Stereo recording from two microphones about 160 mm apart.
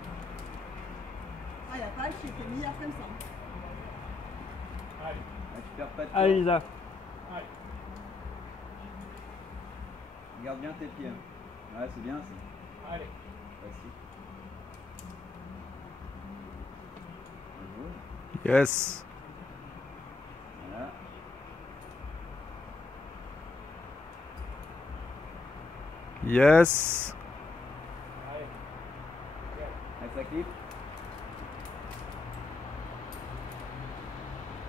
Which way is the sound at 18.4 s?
5° left (ahead or behind).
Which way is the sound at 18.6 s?
15° right (ahead or behind).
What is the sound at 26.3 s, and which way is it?
Speech, 5° left (ahead or behind).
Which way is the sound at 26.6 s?
15° right (ahead or behind).